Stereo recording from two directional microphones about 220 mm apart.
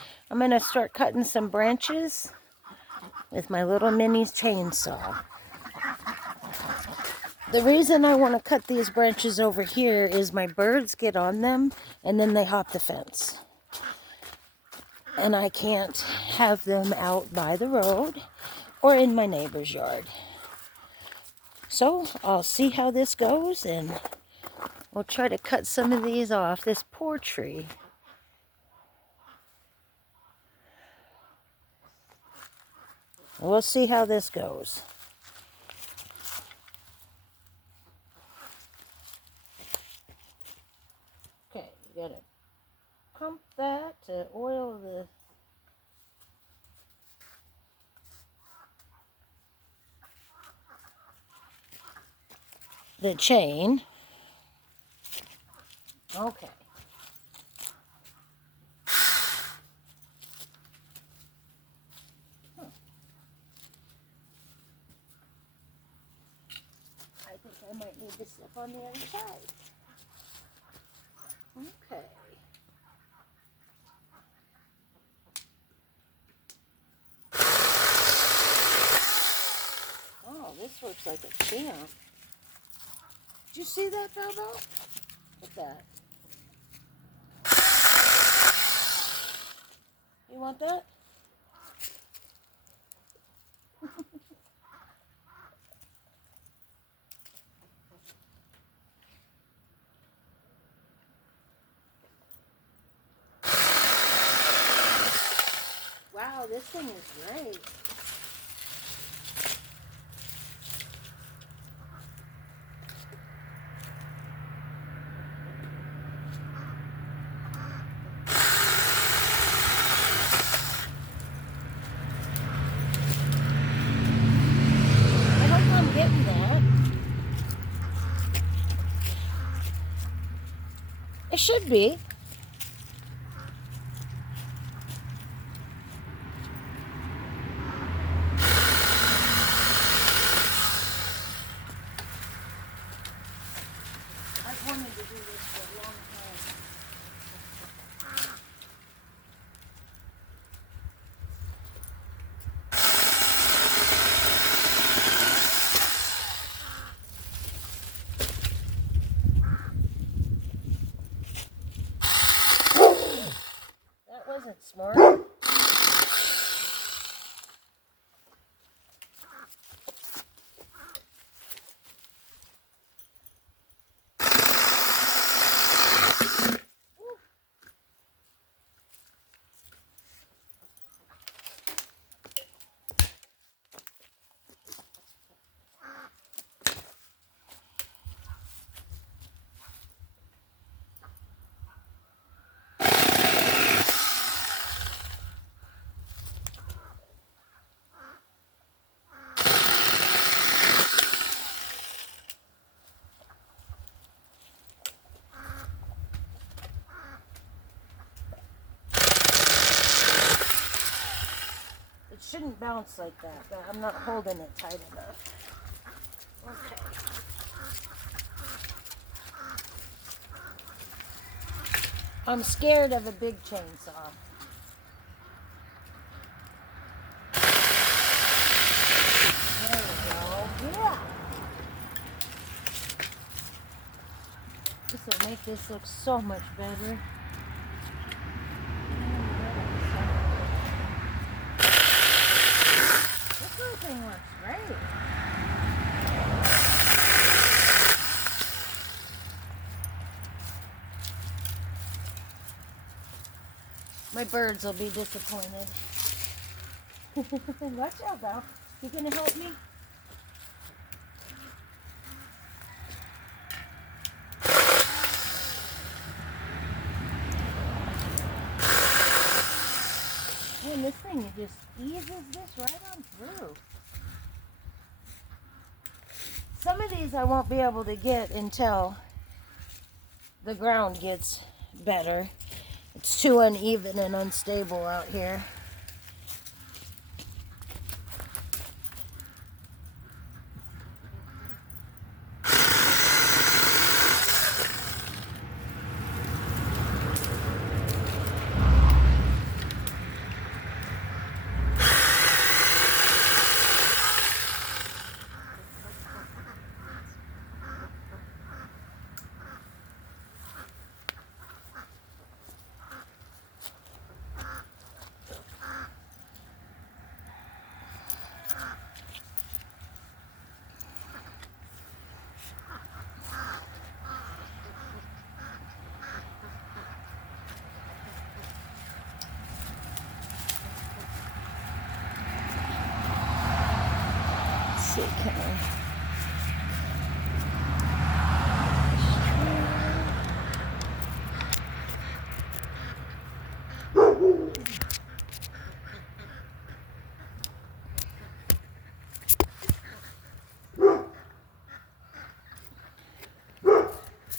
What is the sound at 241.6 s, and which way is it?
Ratchet, 5° left (ahead or behind).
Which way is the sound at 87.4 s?
15° left (ahead or behind).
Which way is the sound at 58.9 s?
15° left (ahead or behind).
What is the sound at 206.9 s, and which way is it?
Crow, 15° right (ahead or behind).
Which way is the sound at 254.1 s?
15° left (ahead or behind).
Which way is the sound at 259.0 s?
45° left (ahead or behind).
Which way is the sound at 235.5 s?
25° left (ahead or behind).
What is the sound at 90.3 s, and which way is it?
Speech, 25° left (ahead or behind).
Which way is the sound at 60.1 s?
20° left (ahead or behind).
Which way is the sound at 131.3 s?
25° left (ahead or behind).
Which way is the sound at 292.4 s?
10° left (ahead or behind).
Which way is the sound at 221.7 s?
40° left (ahead or behind).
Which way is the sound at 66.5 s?
15° left (ahead or behind).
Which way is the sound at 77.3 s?
15° left (ahead or behind).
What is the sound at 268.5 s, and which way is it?
Ratchet, 10° left (ahead or behind).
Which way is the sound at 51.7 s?
35° left (ahead or behind).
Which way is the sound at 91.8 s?
40° left (ahead or behind).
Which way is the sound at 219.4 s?
15° right (ahead or behind).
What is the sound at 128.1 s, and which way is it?
Dog, 35° left (ahead or behind).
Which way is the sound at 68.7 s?
30° left (ahead or behind).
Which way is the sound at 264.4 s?
10° left (ahead or behind).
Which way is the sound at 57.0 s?
25° left (ahead or behind).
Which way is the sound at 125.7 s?
25° left (ahead or behind).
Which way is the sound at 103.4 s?
15° left (ahead or behind).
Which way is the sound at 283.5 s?
20° left (ahead or behind).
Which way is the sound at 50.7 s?
15° right (ahead or behind).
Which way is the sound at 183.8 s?
10° left (ahead or behind).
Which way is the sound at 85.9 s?
45° left (ahead or behind).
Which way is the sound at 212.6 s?
15° left (ahead or behind).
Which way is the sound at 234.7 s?
20° left (ahead or behind).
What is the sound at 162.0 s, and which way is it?
Ratchet, 20° left (ahead or behind).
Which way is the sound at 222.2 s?
25° left (ahead or behind).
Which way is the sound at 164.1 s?
20° left (ahead or behind).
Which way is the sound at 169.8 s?
15° left (ahead or behind).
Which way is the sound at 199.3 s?
15° left (ahead or behind).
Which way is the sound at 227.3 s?
5° left (ahead or behind).